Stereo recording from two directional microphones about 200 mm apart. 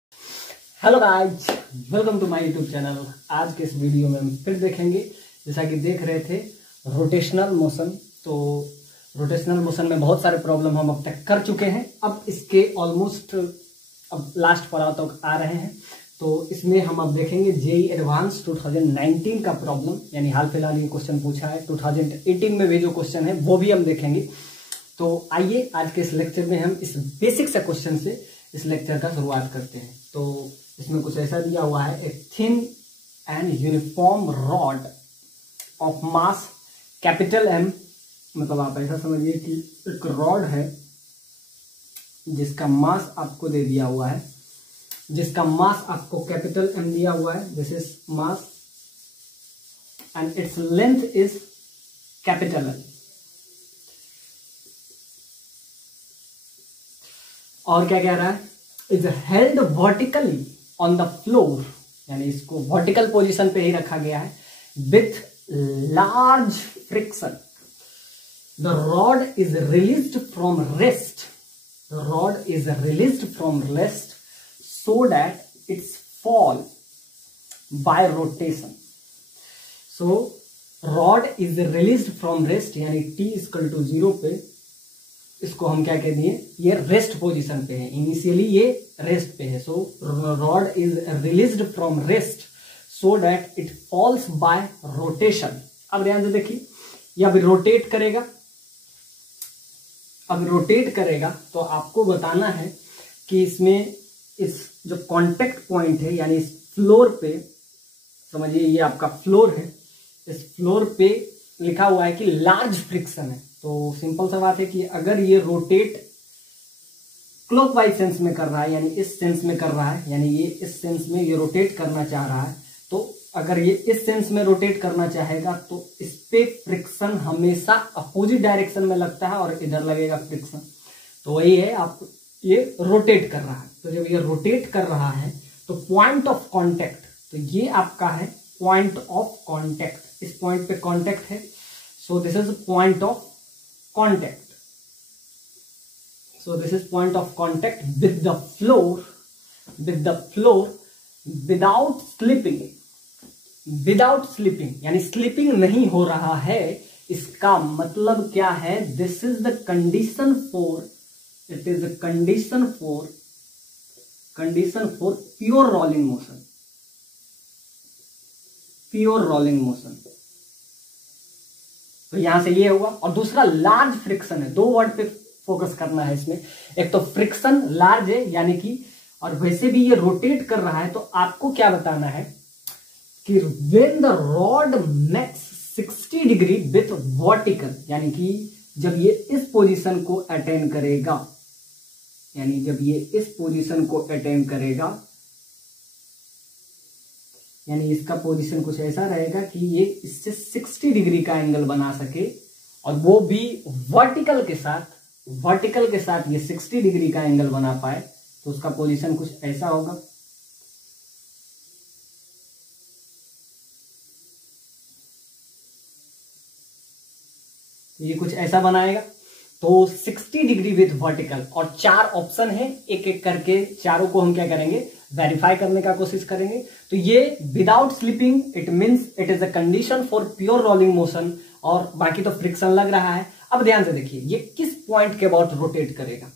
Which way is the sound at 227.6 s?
20° left (ahead or behind).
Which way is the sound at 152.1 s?
5° left (ahead or behind).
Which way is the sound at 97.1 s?
25° left (ahead or behind).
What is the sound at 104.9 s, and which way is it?
Speech, 15° left (ahead or behind).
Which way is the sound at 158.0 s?
5° left (ahead or behind).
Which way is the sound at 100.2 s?
15° left (ahead or behind).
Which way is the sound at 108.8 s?
10° left (ahead or behind).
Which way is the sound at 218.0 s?
15° left (ahead or behind).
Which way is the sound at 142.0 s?
25° left (ahead or behind).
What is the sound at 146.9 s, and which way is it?
Speech, 25° left (ahead or behind).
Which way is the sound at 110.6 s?
20° left (ahead or behind).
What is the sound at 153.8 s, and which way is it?
Speech, 30° left (ahead or behind).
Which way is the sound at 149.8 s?
25° left (ahead or behind).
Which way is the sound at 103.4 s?
25° left (ahead or behind).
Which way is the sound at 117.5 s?
20° left (ahead or behind).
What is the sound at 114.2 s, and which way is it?
Speech, 20° left (ahead or behind).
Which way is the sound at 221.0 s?
20° left (ahead or behind).